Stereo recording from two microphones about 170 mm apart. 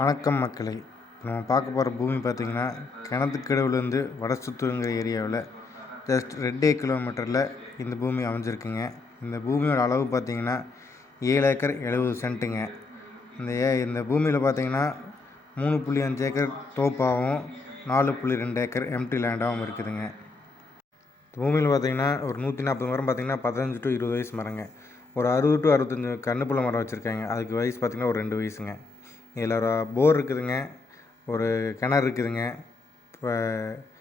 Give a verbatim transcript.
வணக்கம் மக்களை, நம்ம பார்க்க போகிற பூமி பார்த்திங்கன்னா கிணத்துக்கடவுலேருந்து வட சுத்துங்கிற ஏரியாவில் ஜஸ்ட் ரெண்டே கிலோமீட்டரில் இந்த பூமி அமைஞ்சிருக்குங்க. இந்த பூமியோட அளவு பார்த்திங்கன்னா ஏழு ஏக்கர் எழுபது சென்ட்டுங்க. இந்த ஏ இந்த பூமியில் பார்த்திங்கன்னா மூணு புள்ளி அஞ்சு ஏக்கர் தோப்பாகவும் நாலு புள்ளி ரெண்டு ஏக்கர் எம்டி லேண்டாகவும் இருக்குதுங்க. பூமியில் பார்த்திங்கன்னா ஒரு நூற்றி நாற்பது மரம் பார்த்திங்கன்னா பதினஞ்சு டு இருபது வயசு மரங்க. ஒரு அறுபது டு அறுபத்தஞ்சு கண்ணுப்புள்ள மரம் வச்சுருக்காங்க. அதுக்கு வயசு பார்த்திங்கன்னா ஒரு ரெண்டு வயசுங்க. இதில் ஒரு போர் இருக்குதுங்க, ஒரு கிணறு இருக்குதுங்க. இப்போ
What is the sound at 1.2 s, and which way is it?
A man's voice, 10° left (ahead or behind).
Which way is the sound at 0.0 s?
20° left (ahead or behind).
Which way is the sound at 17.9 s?
15° left (ahead or behind).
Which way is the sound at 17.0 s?
10° left (ahead or behind).